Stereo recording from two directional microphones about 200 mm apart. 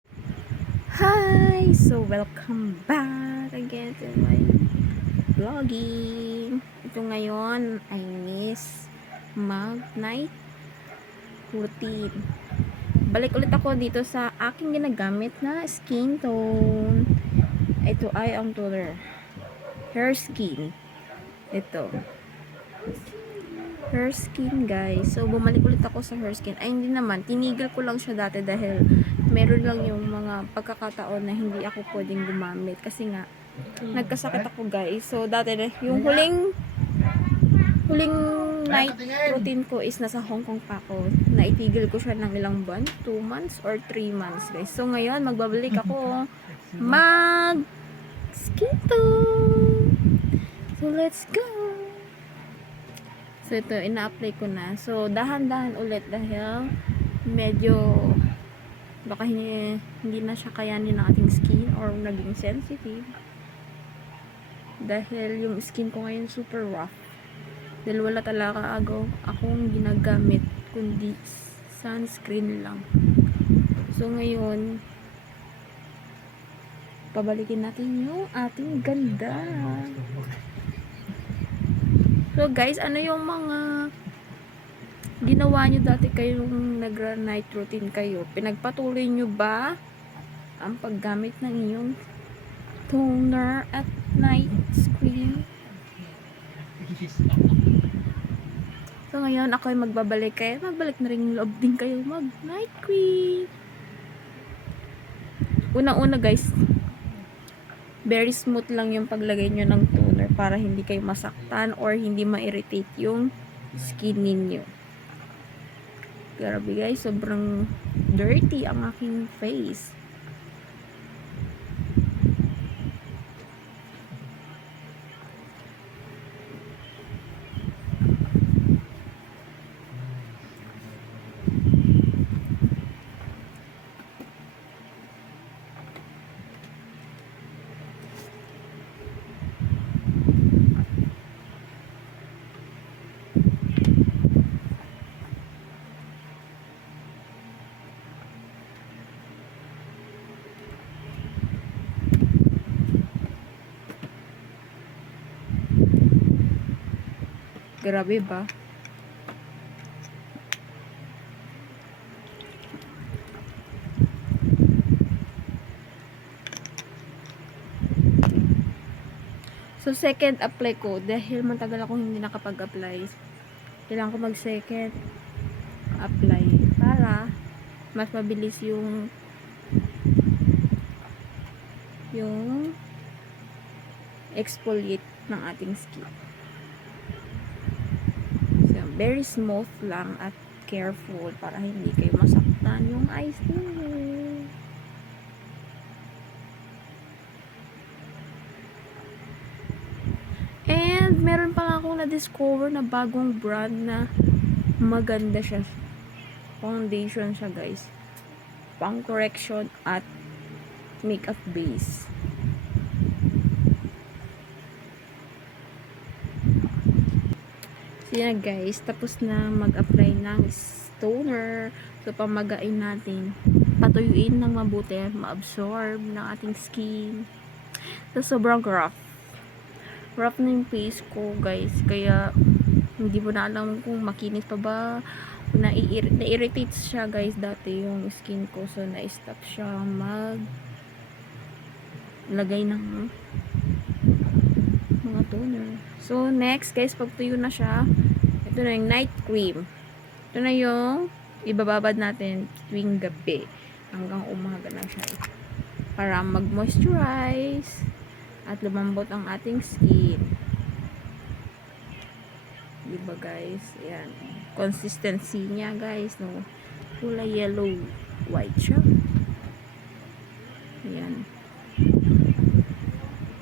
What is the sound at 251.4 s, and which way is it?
Speech, 5° right (ahead or behind).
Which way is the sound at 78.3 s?
5° right (ahead or behind).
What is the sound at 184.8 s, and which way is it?
Speech, 10° right (ahead or behind).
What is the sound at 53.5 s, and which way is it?
Speech, 5° right (ahead or behind).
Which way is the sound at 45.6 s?
10° right (ahead or behind).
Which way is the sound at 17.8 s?
5° right (ahead or behind).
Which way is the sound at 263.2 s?
10° right (ahead or behind).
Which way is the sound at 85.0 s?
10° right (ahead or behind).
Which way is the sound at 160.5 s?
40° left (ahead or behind).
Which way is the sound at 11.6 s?
10° right (ahead or behind).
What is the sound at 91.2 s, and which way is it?
Speech, 10° right (ahead or behind).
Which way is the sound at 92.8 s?
10° right (ahead or behind).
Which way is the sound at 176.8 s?
10° right (ahead or behind).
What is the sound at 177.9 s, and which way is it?
A woman's voice, 10° right (ahead or behind).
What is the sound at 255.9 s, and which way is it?
Speech, 5° right (ahead or behind).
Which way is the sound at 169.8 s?
10° right (ahead or behind).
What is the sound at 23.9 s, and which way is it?
A woman's voice, 10° right (ahead or behind).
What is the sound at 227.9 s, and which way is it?
Speech, 10° right (ahead or behind).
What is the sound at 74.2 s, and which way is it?
Speech, 10° right (ahead or behind).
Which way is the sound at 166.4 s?
20° left (ahead or behind).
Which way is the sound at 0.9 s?
15° right (ahead or behind).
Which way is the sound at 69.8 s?
10° right (ahead or behind).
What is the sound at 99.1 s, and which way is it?
Speech, 15° right (ahead or behind).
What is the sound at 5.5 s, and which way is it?
Speech, 5° right (ahead or behind).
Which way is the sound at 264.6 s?
10° right (ahead or behind).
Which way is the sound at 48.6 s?
5° right (ahead or behind).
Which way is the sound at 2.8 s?
10° right (ahead or behind).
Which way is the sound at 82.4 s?
10° right (ahead or behind).